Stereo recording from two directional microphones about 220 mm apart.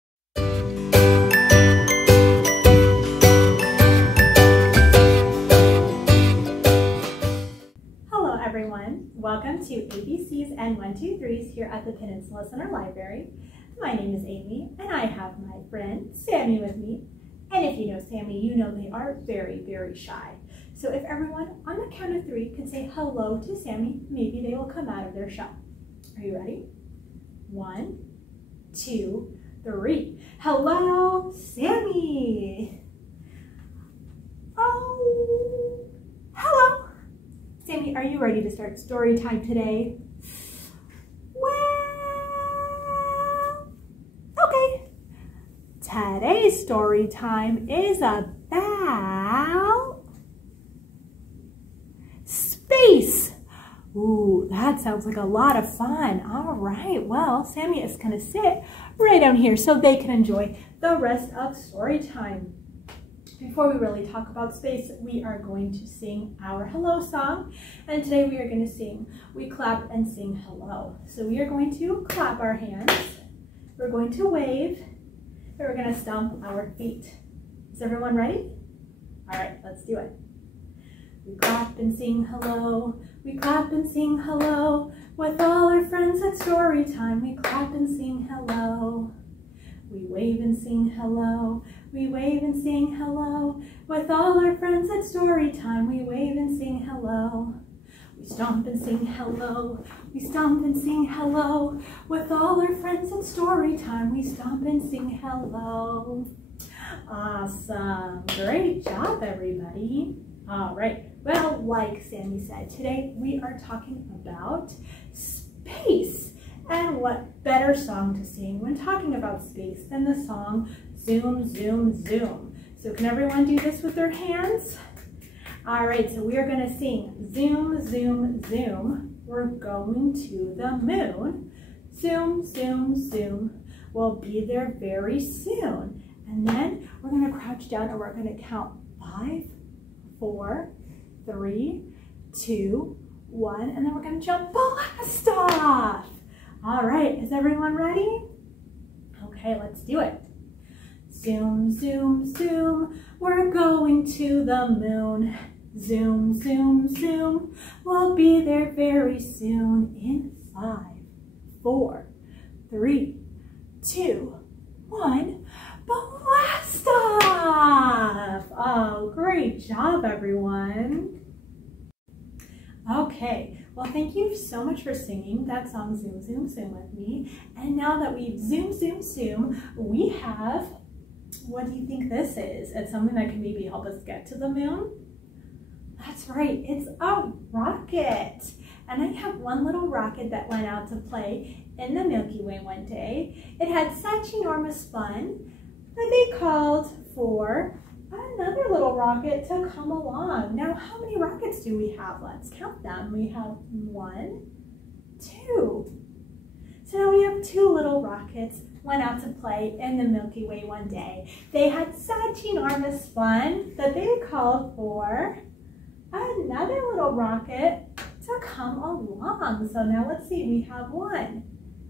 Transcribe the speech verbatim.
Hello everyone, welcome to A B Cs and one two threes here at the Peninsula Center Library. My name is Amy and I have my friend Sammy with me. And if you know Sammy, you know they are very, very shy. So if everyone on the count of three could say hello to Sammy, maybe they will come out of their shell. Are you ready? One, two, three. Hello, Sammy. Oh, hello. Sammy, are you ready to start story time today? Well, okay. Today's story time is about space. Ooh, that sounds like a lot of fun. All right, well, Sammy is going to sit right down here so they can enjoy the rest of story time. Before we really talk about space, we are going to sing our hello song. And today we are going to sing, we clap and sing hello. So we are going to clap our hands, we're going to wave, and we're going to stomp our feet. Is everyone ready? All right, let's do it. We clap and sing hello, we clap and sing hello, with all our friends at story time, we clap and sing hello. We wave and sing hello, we wave and sing hello, with all our friends at story time, we wave and sing hello. We stomp and sing hello, we stomp and sing hello, with all our friends at story time, we stomp and sing hello. Awesome, great job everybody. All right, well, like Sammy said, today we are talking about space. And what better song to sing when talking about space than the song Zoom, Zoom, Zoom. So can everyone do this with their hands? All right, so we are going to sing Zoom, Zoom, Zoom. We're going to the moon. Zoom, Zoom, Zoom. We'll be there very soon. And then we're going to crouch down and we're going to count five, four, three, two, one, and then we're going to jump blast off. All right, is everyone ready? Okay, let's do it. Zoom, zoom, zoom, we're going to the moon. Zoom, zoom, zoom, we'll be there very soon in five, four, three, two, one, blast off! Oh, great job, everyone. Okay, well, thank you so much for singing that song Zoom, Zoom, Zoom with me. And now that we've zoom, zoom, zoom, we have, what do you think this is? It's something that can maybe help us get to the moon? That's right, it's a rocket. And I have one little rocket that went out to play in the Milky Way one day. It had such enormous fun that they called for another little rocket to come along. Now, how many rockets do we have? Let's count them. We have one, two. So now we have two little rockets went out to play in the Milky Way one day. They had such enormous fun that they called for another little rocket to come along. So now let's see, we have one,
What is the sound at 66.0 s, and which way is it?
A woman's voice, 5° left (ahead or behind).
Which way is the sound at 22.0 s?
5° left (ahead or behind).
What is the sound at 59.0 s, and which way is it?
A woman's voice, 30° left (ahead or behind).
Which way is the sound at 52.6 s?
10° left (ahead or behind).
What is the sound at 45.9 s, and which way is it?
A woman's voice, 10° left (ahead or behind).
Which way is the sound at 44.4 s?
10° left (ahead or behind).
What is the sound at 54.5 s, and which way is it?
A woman's voice, 10° left (ahead or behind).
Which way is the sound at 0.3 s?
Centre (ahead or behind).